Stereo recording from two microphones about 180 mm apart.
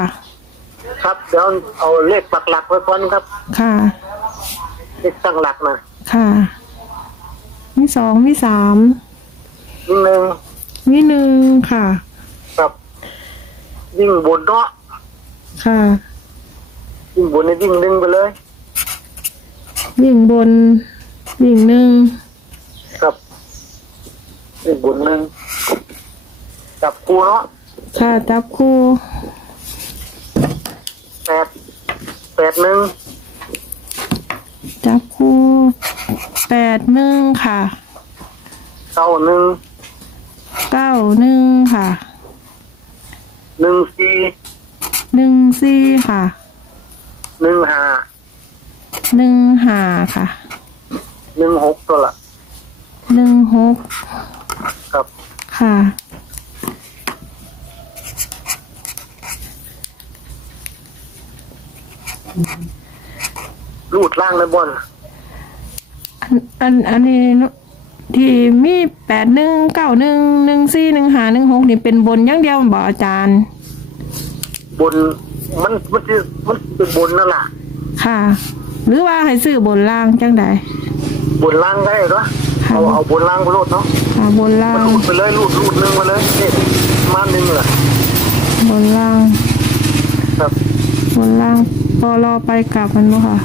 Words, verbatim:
ครับเดี๋ยวเอาเลขปักหลักไว้ก่อนครับค่ะเลขตั้งหลักนะค่ะมีสองมีสามมีหนึ่งมีหนึ่งค่ะครับยิ่งบนเนาะค่ะยิ่งบนนี่ยิ่งหนึ่งไปเลยยิ่งบนยิ่งหนึ่งครับยิ่งบนหนึ่งจับคู่เนาะค่ะจับคู่แปดแปดหนึ่งจับคู่แปดหนึ่งค่ะเก้าหนึ่งเก้าหนึ่งค่ะหนึ่งสี่หนึ่งสี่ค่ะหนึ่งห้าหนึ่งห้าค่ะหนึ่งหกตัวละหนึ่งหกครับค่ะรูดล่างเลยบนอันอันอันนี้ที่มีแปดหนึ่งเก้าหนึ่งหนึ่งสี่หนึ่งห้าหนึ่งหกนี่เป็นบนอย่างเดียวบ่อาจารย์บนมันมันจะมันเป็นบนนั่นแหละค่ะหรือว่าให้ซื้อบนล่างจังใดบนล่างได้เหรอเอาเอาบนล่างไปรูดเนาะค่ะบนล่างรูดไปเลยรูดรูดหนึ่งไปเลยนี่มาหนึ่งเหรอบนล่างครับบนล่างพอรอไปกลับมันมั้งค่ะ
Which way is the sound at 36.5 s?
70° left (ahead or behind).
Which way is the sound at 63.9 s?
25° right (ahead or behind).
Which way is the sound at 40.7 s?
65° left (ahead or behind).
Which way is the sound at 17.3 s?
25° right (ahead or behind).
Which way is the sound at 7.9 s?
45° left (ahead or behind).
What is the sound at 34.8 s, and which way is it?
Music, 45° left (ahead or behind).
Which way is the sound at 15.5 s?
40° left (ahead or behind).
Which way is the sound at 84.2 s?
50° left (ahead or behind).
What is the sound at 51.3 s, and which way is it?
Speech, 25° right (ahead or behind).